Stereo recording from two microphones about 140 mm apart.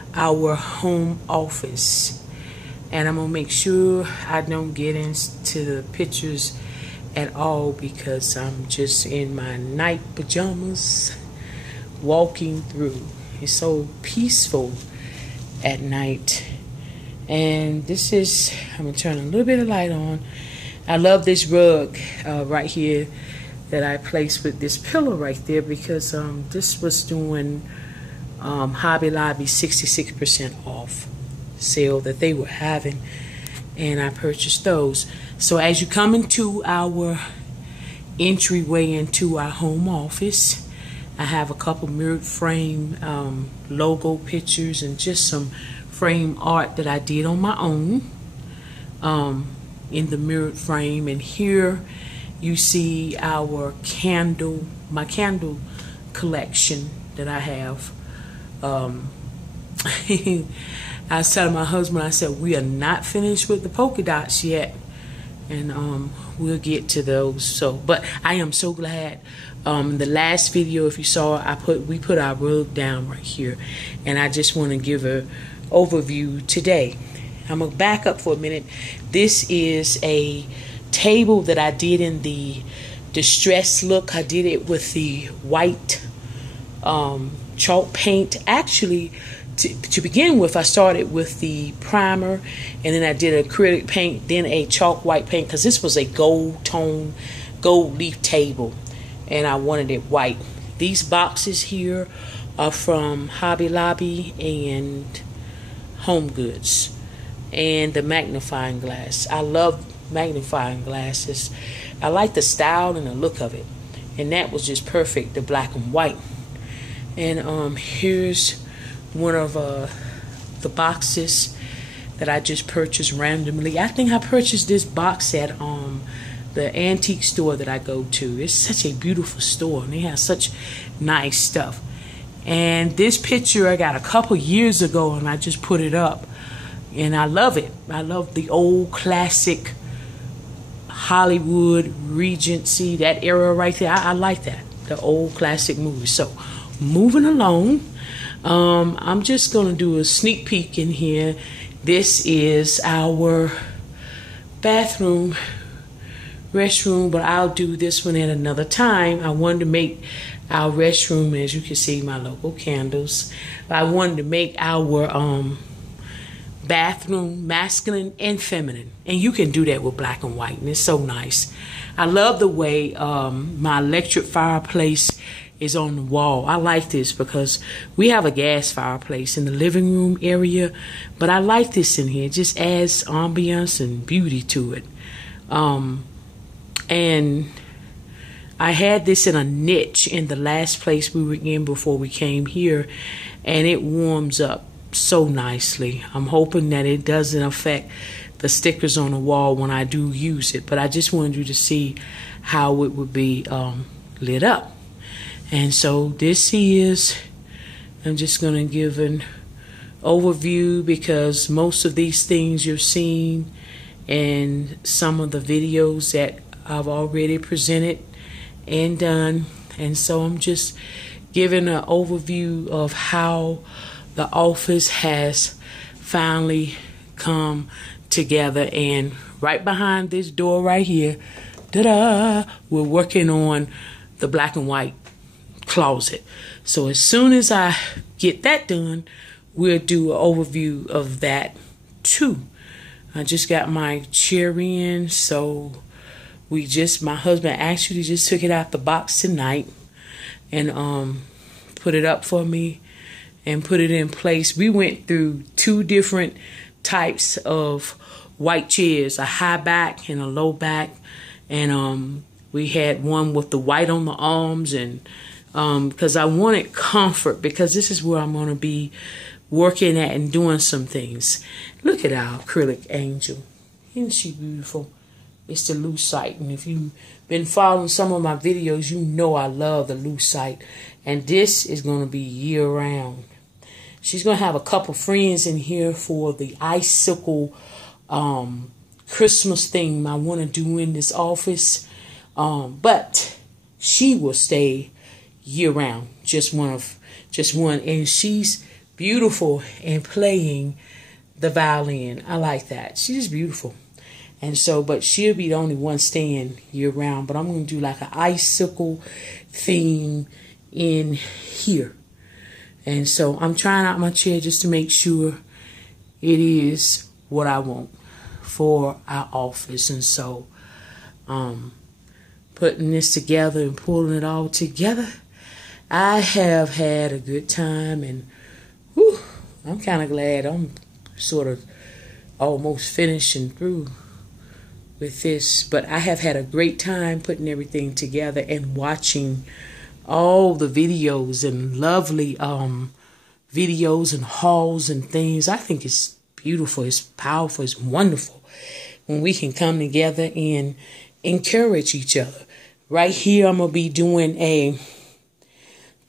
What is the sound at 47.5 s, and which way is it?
A woman's voice, centre (ahead or behind).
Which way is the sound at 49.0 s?
Centre (ahead or behind).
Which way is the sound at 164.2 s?
Centre (ahead or behind).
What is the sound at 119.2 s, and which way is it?
Speech, 5° left (ahead or behind).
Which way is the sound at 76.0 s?
Centre (ahead or behind).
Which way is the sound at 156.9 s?
Centre (ahead or behind).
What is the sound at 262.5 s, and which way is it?
Speech, 5° left (ahead or behind).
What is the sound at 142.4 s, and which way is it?
Speech, centre (ahead or behind).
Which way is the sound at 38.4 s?
Centre (ahead or behind).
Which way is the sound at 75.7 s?
15° left (ahead or behind).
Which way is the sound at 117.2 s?
Centre (ahead or behind).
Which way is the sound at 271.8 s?
15° left (ahead or behind).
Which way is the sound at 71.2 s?
Centre (ahead or behind).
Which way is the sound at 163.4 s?
15° right (ahead or behind).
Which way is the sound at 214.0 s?
Centre (ahead or behind).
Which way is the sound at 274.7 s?
5° left (ahead or behind).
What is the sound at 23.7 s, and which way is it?
Speech, 10° right (ahead or behind).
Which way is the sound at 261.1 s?
Centre (ahead or behind).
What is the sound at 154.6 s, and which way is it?
Speech, 10° left (ahead or behind).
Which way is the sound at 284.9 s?
15° left (ahead or behind).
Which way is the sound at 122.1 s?
5° left (ahead or behind).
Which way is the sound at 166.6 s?
Centre (ahead or behind).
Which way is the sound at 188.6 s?
5° left (ahead or behind).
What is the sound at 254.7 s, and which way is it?
Speech, 15° right (ahead or behind).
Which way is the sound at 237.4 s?
Centre (ahead or behind).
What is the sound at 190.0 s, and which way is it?
Speech, 5° left (ahead or behind).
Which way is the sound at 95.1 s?
Centre (ahead or behind).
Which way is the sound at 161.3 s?
Centre (ahead or behind).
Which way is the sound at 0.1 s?
Centre (ahead or behind).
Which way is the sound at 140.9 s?
5° left (ahead or behind).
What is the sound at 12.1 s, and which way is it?
Speech, centre (ahead or behind).